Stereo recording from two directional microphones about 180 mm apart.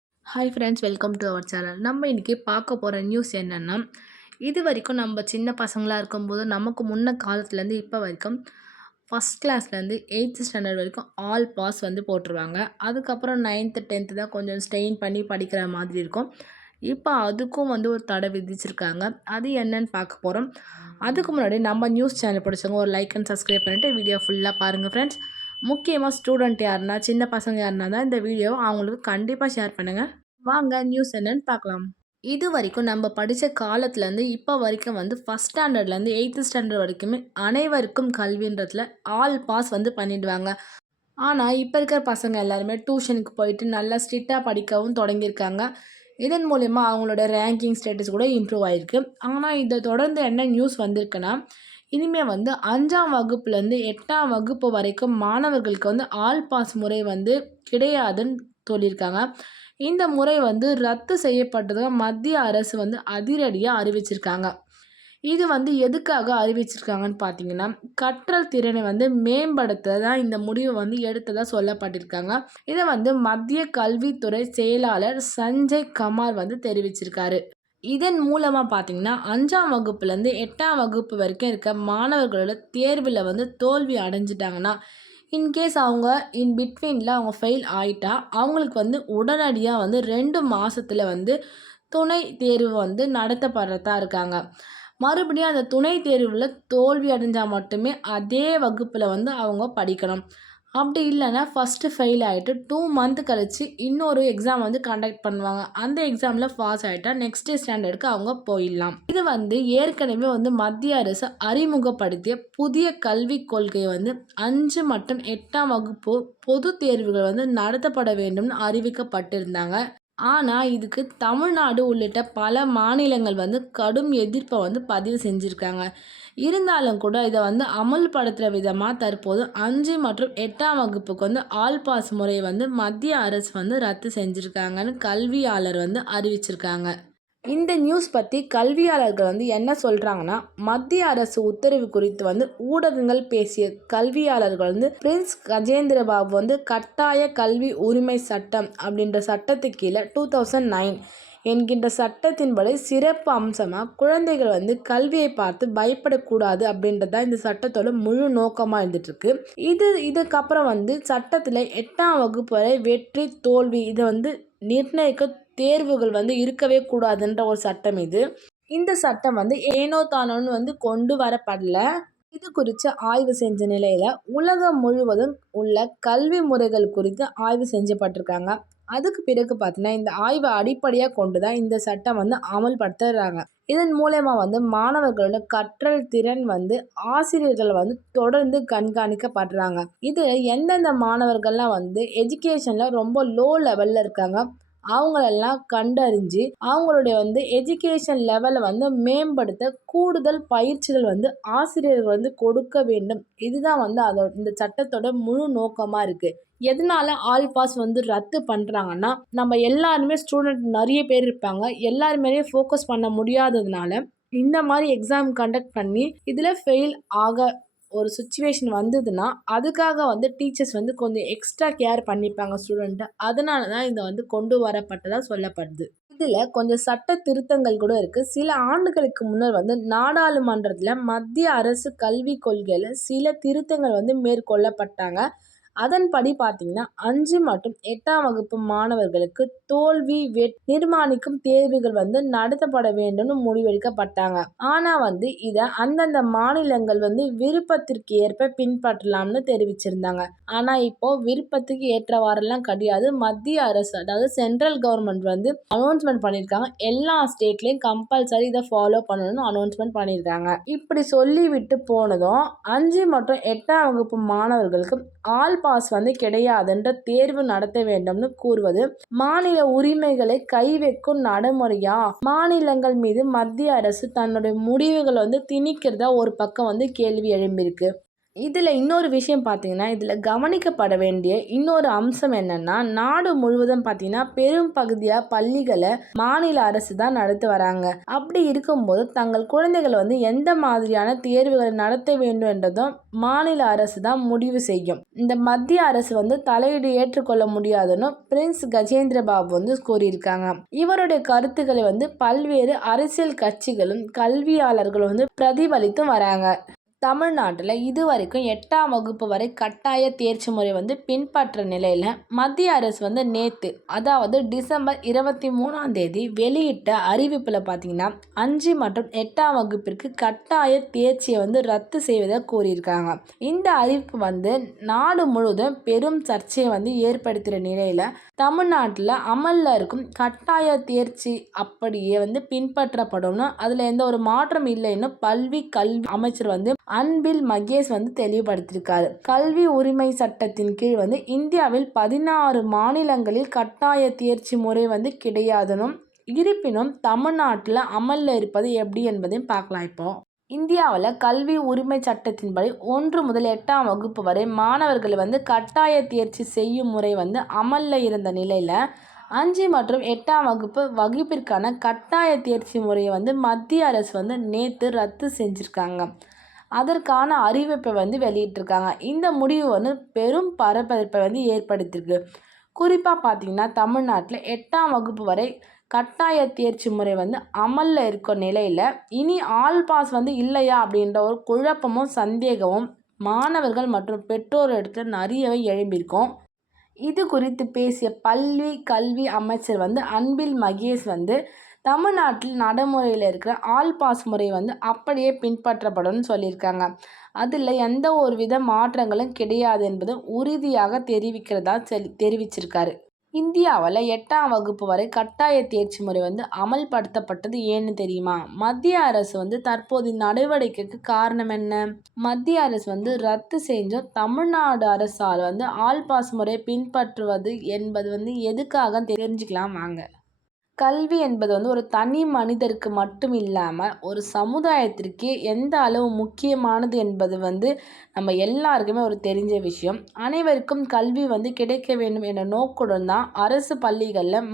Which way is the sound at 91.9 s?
20° right (ahead or behind).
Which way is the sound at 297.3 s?
10° right (ahead or behind).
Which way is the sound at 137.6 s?
10° right (ahead or behind).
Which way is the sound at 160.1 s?
15° right (ahead or behind).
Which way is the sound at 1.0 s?
15° right (ahead or behind).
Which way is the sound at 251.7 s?
Centre (ahead or behind).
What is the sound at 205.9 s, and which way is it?
A woman's voice, 10° right (ahead or behind).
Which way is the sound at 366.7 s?
5° right (ahead or behind).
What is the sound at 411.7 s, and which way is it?
Speech, centre (ahead or behind).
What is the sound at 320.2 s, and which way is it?
A woman's voice, 5° right (ahead or behind).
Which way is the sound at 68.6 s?
20° right (ahead or behind).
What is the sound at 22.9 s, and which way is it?
Speech, 20° right (ahead or behind).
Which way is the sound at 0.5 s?
40° right (ahead or behind).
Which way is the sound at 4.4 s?
10° right (ahead or behind).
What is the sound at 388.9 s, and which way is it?
A woman's voice, 10° right (ahead or behind).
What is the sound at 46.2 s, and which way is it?
Speech, 20° right (ahead or behind).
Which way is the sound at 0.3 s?
20° right (ahead or behind).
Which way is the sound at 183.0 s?
25° right (ahead or behind).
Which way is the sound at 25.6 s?
5° right (ahead or behind).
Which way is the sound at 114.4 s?
25° right (ahead or behind).